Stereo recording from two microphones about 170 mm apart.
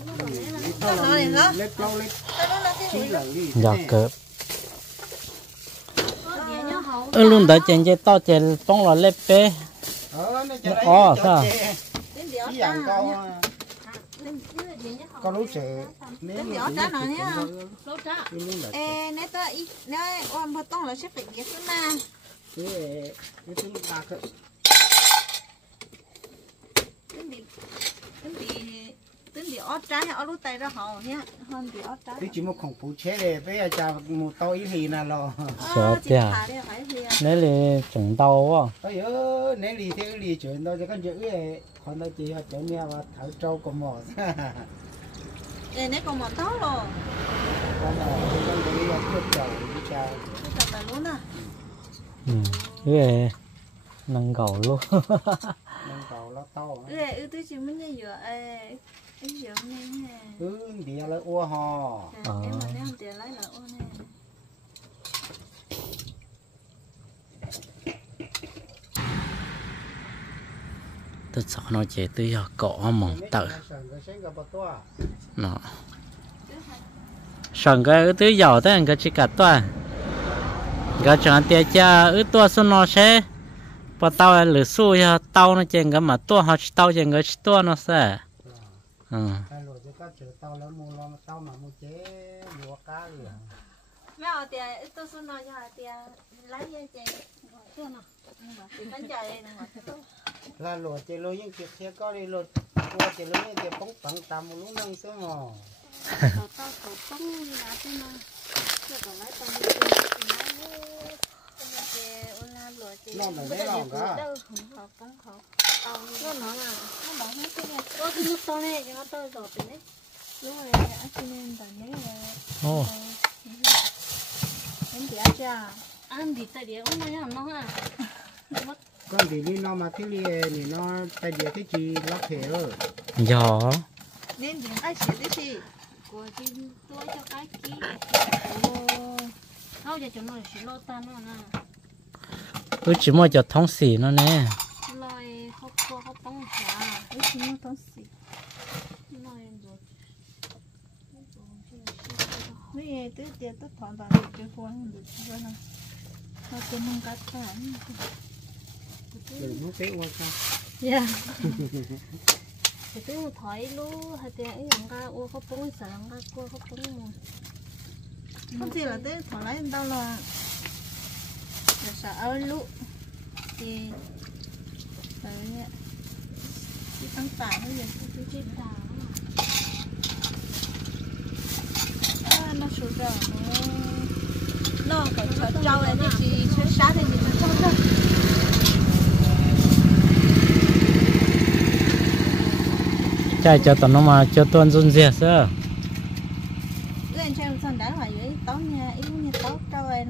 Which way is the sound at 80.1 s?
25° right (ahead or behind).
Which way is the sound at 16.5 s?
20° left (ahead or behind).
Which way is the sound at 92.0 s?
30° right (ahead or behind).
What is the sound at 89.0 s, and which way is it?
Speech, 5° right (ahead or behind).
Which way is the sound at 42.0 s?
30° right (ahead or behind).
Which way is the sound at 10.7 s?
35° right (ahead or behind).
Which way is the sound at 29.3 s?
10° left (ahead or behind).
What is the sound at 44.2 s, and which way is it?
Speech, 45° right (ahead or behind).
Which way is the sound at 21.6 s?
20° left (ahead or behind).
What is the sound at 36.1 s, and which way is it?
Speech, 35° right (ahead or behind).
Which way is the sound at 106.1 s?
20° right (ahead or behind).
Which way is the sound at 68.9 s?
90° left.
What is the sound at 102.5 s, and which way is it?
Speech, 5° left (ahead or behind).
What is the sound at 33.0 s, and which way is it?
Speech, 30° right (ahead or behind).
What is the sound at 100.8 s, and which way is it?
Speech, 40° right (ahead or behind).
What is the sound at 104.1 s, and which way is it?
Speech, 30° right (ahead or behind).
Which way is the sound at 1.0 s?
60° left (ahead or behind).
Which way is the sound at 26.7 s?
20° left (ahead or behind).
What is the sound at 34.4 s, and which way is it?
Speech, 50° right (ahead or behind).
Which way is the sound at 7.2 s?
Centre (ahead or behind).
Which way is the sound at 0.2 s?
75° left (ahead or behind).